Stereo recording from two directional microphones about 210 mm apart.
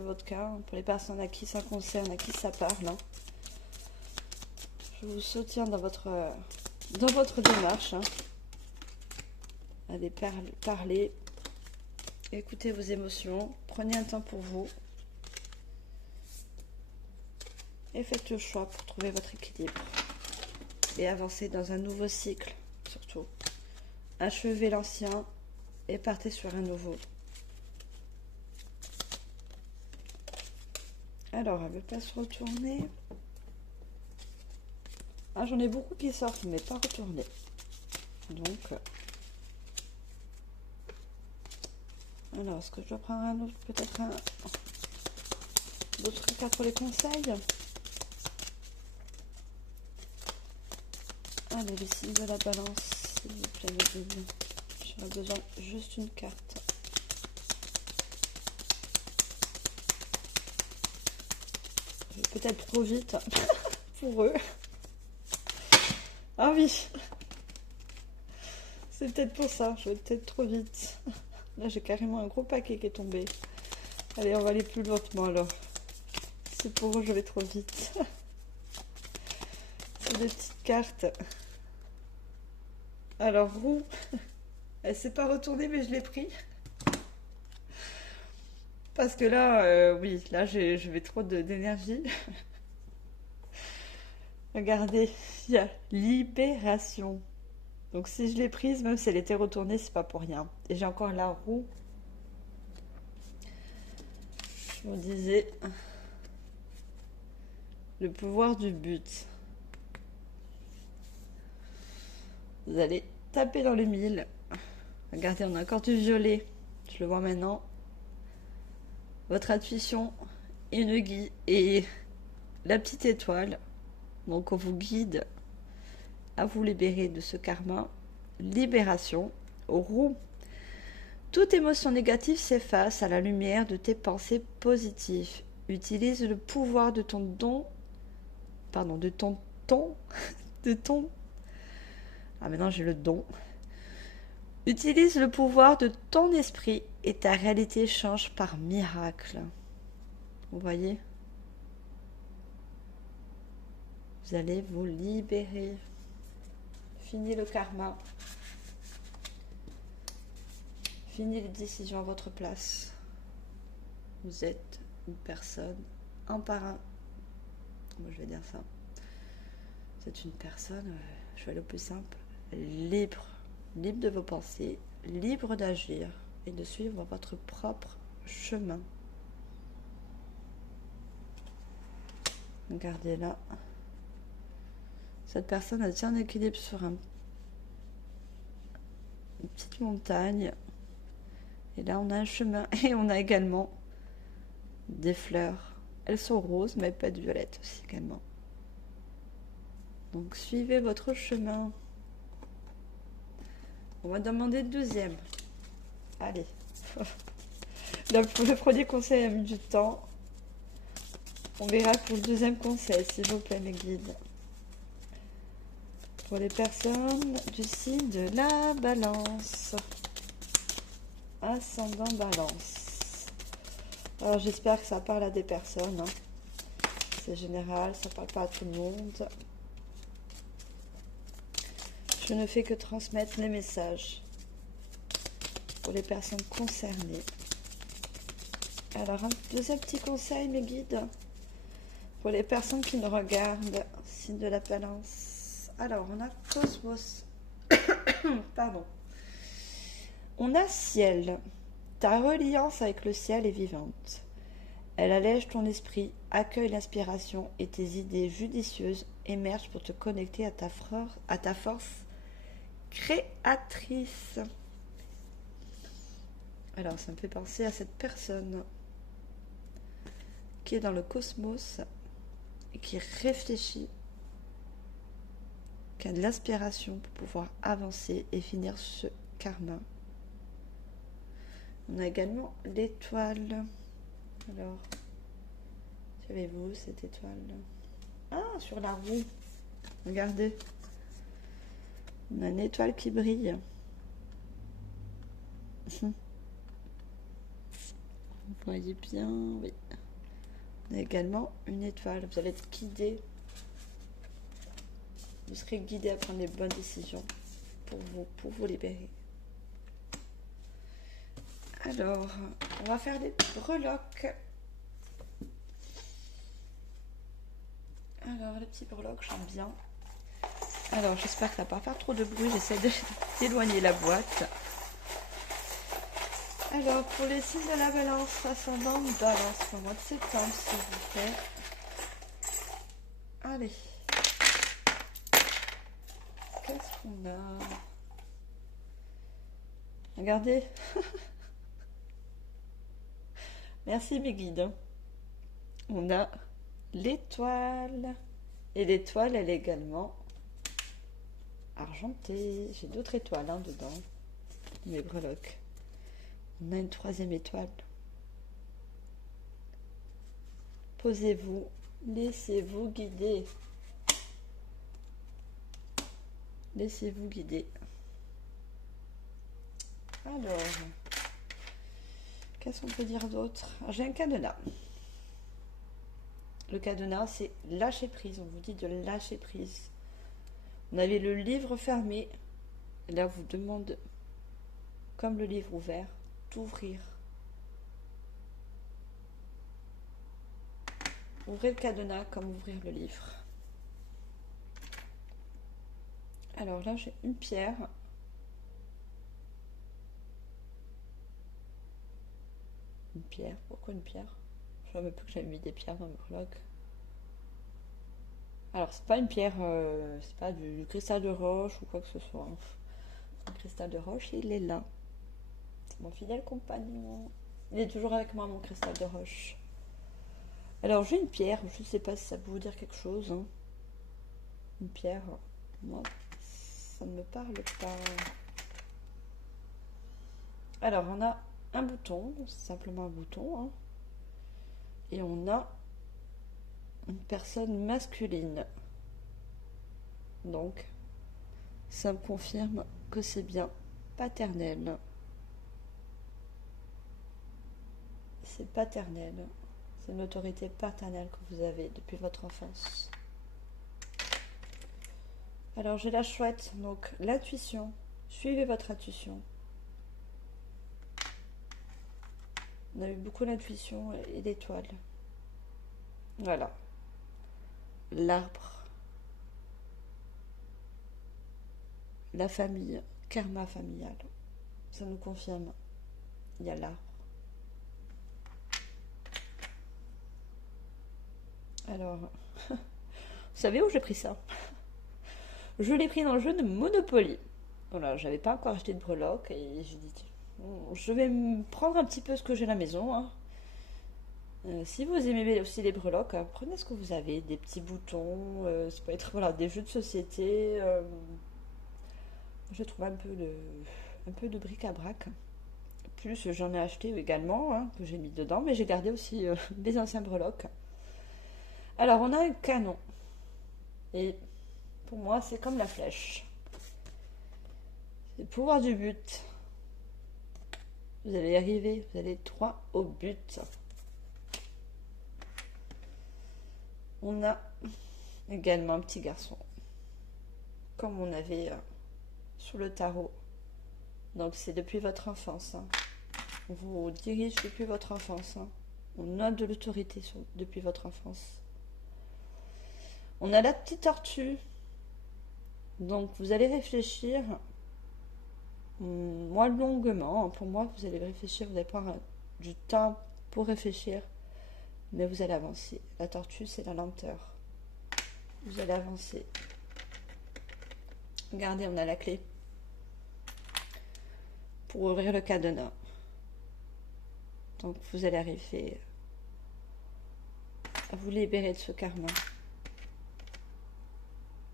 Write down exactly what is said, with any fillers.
votre cas, pour les personnes à qui ça concerne, à qui ça parle. Hein. Je vous soutiens dans votre, dans votre démarche. Hein. Allez, par, parlez, écoutez vos émotions, prenez un temps pour vous. Et faites le choix pour trouver votre équilibre. Et avancer dans un nouveau cycle, surtout. Achevez l'ancien et partez sur un nouveau. Alors, elle ne veut pas se retourner. Ah, j'en ai beaucoup qui sortent, mais pas retourner. Donc, alors, est-ce que je dois prendre un autre, peut-être un d'autres cartes pour les conseils? Allez, les signes de la balance, s'il vous plaît, mes amis. J'aurais besoin juste une carte. Peut-être trop vite pour eux. Ah oui, c'est peut-être pour ça, je vais peut-être trop vite. Là, j'ai carrément un gros paquet qui est tombé. Allez, on va aller plus lentement alors. C'est pour eux, je vais trop vite. C'est des petites cartes. Alors, roue, elle s'est pas retournée, mais je l'ai pris. Parce que là, euh, oui, là, je vais trop d'énergie. Regardez, il y a libération. Donc, si je l'ai prise, même si elle était retournée, c'est pas pour rien. Et j'ai encore la roue. Je vous disais, le pouvoir du but. Vous allez taper dans les mille. Regardez, on a encore du violet. Je le vois maintenant. Votre intuition et une guide et la petite étoile. Donc on vous guide à vous libérer de ce karma. Libération. Roue. Toute émotion négative s'efface à la lumière de tes pensées positives. Utilise le pouvoir de ton don. Pardon, de ton ton. De ton. Ah maintenant j'ai le don. Utilise le pouvoir de ton esprit et ta réalité change par miracle. Vous voyez? Vous allez vous libérer. Fini le karma. Fini les décisions à votre place. Vous êtes une personne un par un. Moi je vais dire ça. Vous êtes une personne, je vais aller au plus simple, libre. Libre de vos pensées, libre d'agir et de suivre votre propre chemin. Regardez là. Cette personne elle tient un équilibre sur un, une petite montagne. Et là on a un chemin et on a également des fleurs. Elles sont roses mais pas de violette aussi également. Donc suivez votre chemin. On va demander le deuxième. Allez. Le premier conseil a mis du temps. On verra pour le deuxième conseil, s'il vous plaît, mes guides. Pour les personnes du signe de la balance. Ascendant balance. Alors, j'espère que ça parle à des personnes. Hein. C'est général, ça ne parle pas à tout le monde. Je ne fais que transmettre les messages pour les personnes concernées. Alors, un deuxième petit conseil, mes guides, pour les personnes qui nous regardent, signe de la balance. Alors, on a Cosmos. Pardon. On a Ciel. Ta reliance avec le ciel est vivante. Elle allège ton esprit, accueille l'inspiration et tes idées judicieuses émergent pour te connecter à ta, force, à ta force créatrice. Alors, ça me fait penser à cette personne qui est dans le cosmos et qui réfléchit, qui a de l'inspiration pour pouvoir avancer et finir ce karma. On a également l'étoile. Alors, savez-vous cette étoile? Ah, sur la roue. Regardez. On a une étoile qui brille. Vous voyez bien, oui. On a également une étoile. Vous allez être guidé. Vous serez guidé à prendre les bonnes décisions pour vous, pour vous libérer. Alors, on va faire des breloques. Alors, les petits breloques, j'aime bien. Alors, j'espère que ça ne va pas faire trop de bruit. J'essaie d'éloigner la boîte. Alors, pour les signes de la balance, ascendant balance pour le mois de septembre, s'il vous plaît. Allez. Qu'est-ce qu'on a? Regardez. Merci mes guides. On a l'étoile. Et l'étoile, elle est également argentée. J'ai d'autres étoiles hein, dedans. Mes breloques. On a une troisième étoile. Posez-vous. Laissez-vous guider. Laissez-vous guider. Alors, qu'est-ce qu'on peut dire d'autre? J'ai un cadenas. Le cadenas, c'est lâcher prise. On vous dit de lâcher prise. On avait le livre fermé. Là, on vous demande, comme le livre ouvert, d'ouvrir. Ouvrez le cadenas comme ouvrir le livre. Alors là, j'ai une pierre. Une pierre. Pourquoi une pierre? Je ne savais plus que j'avais mis des pierres dans mes breloques. Alors, c'est pas une pierre, euh, c'est pas du, du cristal de roche ou quoi que ce soit. Le cristal de roche, il est là. C'est mon fidèle compagnon. Il est toujours avec moi, mon cristal de roche. Alors, j'ai une pierre. Je ne sais pas si ça peut vous dire quelque chose. Hein. Une pierre. Moi, ça ne me parle pas. Alors, on a un bouton. C'est simplement un bouton. Hein. Et on a une personne masculine. Donc, ça me confirme que c'est bien paternel. C'est paternel. C'est une autorité paternelle que vous avez depuis votre enfance. Alors, j'ai la chouette. Donc, l'intuition. Suivez votre intuition. On a eu beaucoup d'intuition et d'étoiles. Voilà. L'arbre. La famille. Karma familial. Ça nous confirme. Il y a l'arbre. Alors, vous savez où j'ai pris ça? Je l'ai pris dans le jeu de Monopoly. Voilà, j'avais pas encore acheté de breloques et j'ai dit, je vais me prendre un petit peu ce que j'ai à la maison. Hein. Euh, si vous aimez aussi les breloques, hein, prenez ce que vous avez, des petits boutons, euh, ça peut être voilà, des jeux de société. Euh, je trouve un peu de, un peu de bric-à-brac. Plus j'en ai acheté également, hein, que j'ai mis dedans, mais j'ai gardé aussi euh, des anciens breloques. Alors, on a un canon. Et pour moi, c'est comme la flèche. C'est le pouvoir du but. Vous allez y arriver. Vous allez droit au but. On a également un petit garçon. Comme on avait euh, sur le tarot. Donc, c'est depuis votre enfance. Hein. On vous dirige depuis votre enfance. Hein. On a de l'autorité depuis votre enfance. On a la petite tortue. Donc, vous allez réfléchir moins longuement. Pour moi, vous allez réfléchir. Vous allez prendre du temps pour réfléchir. Mais vous allez avancer. La tortue, c'est la lenteur. Vous allez avancer. Regardez, on a la clé. Pour ouvrir le cadenas. Donc, vous allez arriver à vous libérer de ce karma.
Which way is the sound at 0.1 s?
35° left (ahead or behind).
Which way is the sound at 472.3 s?
35° left (ahead or behind).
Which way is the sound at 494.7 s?
30° left (ahead or behind).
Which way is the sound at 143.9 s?
45° left (ahead or behind).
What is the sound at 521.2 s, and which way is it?
Speech, 35° left (ahead or behind).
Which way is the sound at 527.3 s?
35° left (ahead or behind).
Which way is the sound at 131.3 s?
40° left (ahead or behind).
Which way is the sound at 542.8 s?
35° left (ahead or behind).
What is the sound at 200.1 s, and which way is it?
Speech, 45° left (ahead or behind).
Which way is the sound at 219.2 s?
10° left (ahead or behind).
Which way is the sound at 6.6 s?
10° left (ahead or behind).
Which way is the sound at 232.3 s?
40° left (ahead or behind).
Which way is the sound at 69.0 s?
35° left (ahead or behind).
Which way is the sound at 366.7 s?
45° left (ahead or behind).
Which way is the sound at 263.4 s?
45° left (ahead or behind).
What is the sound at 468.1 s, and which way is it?
Speech, 40° left (ahead or behind).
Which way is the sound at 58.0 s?
5° left (ahead or behind).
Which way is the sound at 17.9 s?
40° left (ahead or behind).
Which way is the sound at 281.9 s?
45° left (ahead or behind).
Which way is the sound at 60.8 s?
5° left (ahead or behind).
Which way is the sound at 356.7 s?
40° left (ahead or behind).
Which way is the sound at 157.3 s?
40° left (ahead or behind).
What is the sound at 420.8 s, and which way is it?
A woman's voice, 30° left (ahead or behind).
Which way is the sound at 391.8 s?
40° left (ahead or behind).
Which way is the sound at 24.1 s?
40° left (ahead or behind).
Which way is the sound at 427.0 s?
35° left (ahead or behind).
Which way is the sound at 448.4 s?
30° left (ahead or behind).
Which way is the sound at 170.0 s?
45° left (ahead or behind).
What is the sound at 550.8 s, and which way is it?
Speech, 35° left (ahead or behind).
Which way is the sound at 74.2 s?
35° left (ahead or behind).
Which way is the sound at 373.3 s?
30° left (ahead or behind).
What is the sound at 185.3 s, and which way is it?
Speech, 45° left (ahead or behind).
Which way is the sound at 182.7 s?
40° left (ahead or behind).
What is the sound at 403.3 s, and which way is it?
Speech, 30° left (ahead or behind).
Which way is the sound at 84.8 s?
50° left (ahead or behind).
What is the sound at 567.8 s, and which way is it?
Speech, 40° left (ahead or behind).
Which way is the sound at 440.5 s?
35° left (ahead or behind).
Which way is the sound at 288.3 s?
35° left (ahead or behind).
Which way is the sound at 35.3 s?
30° left (ahead or behind).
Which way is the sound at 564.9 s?
40° left (ahead or behind).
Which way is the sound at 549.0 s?
35° left (ahead or behind).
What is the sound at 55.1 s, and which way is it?
Speech, 15° left (ahead or behind).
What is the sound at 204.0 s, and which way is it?
Speech, 45° left (ahead or behind).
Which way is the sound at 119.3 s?
45° left (ahead or behind).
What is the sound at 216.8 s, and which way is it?
Speech, 35° left (ahead or behind).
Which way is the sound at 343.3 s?
35° left (ahead or behind).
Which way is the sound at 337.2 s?
45° left (ahead or behind).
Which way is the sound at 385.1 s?
35° left (ahead or behind).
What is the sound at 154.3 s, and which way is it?
Speech, 45° left (ahead or behind).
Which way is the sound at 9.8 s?
35° left (ahead or behind).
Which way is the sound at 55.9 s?
35° left (ahead or behind).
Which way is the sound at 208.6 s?
35° left (ahead or behind).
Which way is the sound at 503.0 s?
30° left (ahead or behind).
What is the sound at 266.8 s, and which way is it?
A woman's voice, 45° left (ahead or behind).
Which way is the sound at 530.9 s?
35° left (ahead or behind).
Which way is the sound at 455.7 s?
35° left (ahead or behind).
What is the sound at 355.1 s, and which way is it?
Speech, 35° left (ahead or behind).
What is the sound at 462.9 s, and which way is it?
Speech, 35° left (ahead or behind).